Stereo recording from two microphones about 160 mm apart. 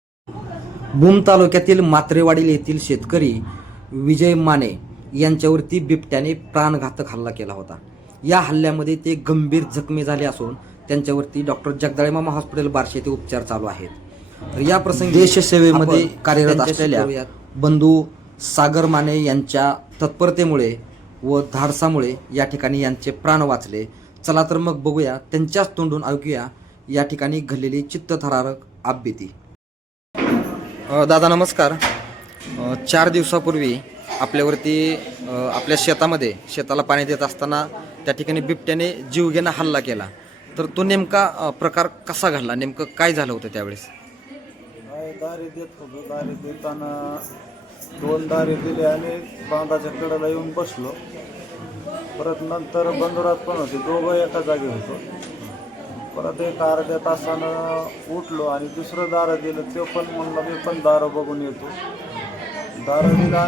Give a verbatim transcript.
भूम तालुक्यातील मात्रेवाडी येथील शेतकरी विजय माने यांच्यावरती बिबट्याने प्राणघातक हल्ला केला होता। या हल्ल्यामध्ये ते गंभीर जखमी झाले असून त्यांच्यावरती डॉक्टर जगदाळे मामा हॉस्पिटल बार्शी येथे उपचार चालू आहेत। तर या प्रसंगी देशसेवेमध्ये कार्यरत असलेल्या बंधू सागर माने यांच्या तत्परतेमुळे व धाडसामुळे या ठिकाणी यांचे प्राण वाचले। चला तर मग बघूया, त्यांच्याच तोंडून ऐकूया या ठिकाणी घडलेली चित्तथरारक आपबीती। दादा नमस्कार। चार दिवसापूर्वी आपल्यावरती आपल्या शेतामध्ये शेताला पाणी देत असताना त्या ठिकाणी बिबट्याने जीवघेणा हल्ला केला, तर तो नेमका प्रकार कसा घडला, नेमकं काय झालं होतं त्यावेळेस? दारे देत होतो, दारे देताना दोन दारे दिले आणि बांधाच्या कडेला येऊन बसलो। परत नंतर बंदरात पण होते, दोघं एका जागी होतो। परत एक अर्ध्या तासानं उठलो आणि दुसरं दारं दिलं, ते पण म्हणलं मी पण दारं बघून येतो। दारं दिलं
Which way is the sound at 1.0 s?
15° right (ahead or behind).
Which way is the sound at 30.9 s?
Centre (ahead or behind).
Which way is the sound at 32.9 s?
Centre (ahead or behind).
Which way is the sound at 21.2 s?
20° right (ahead or behind).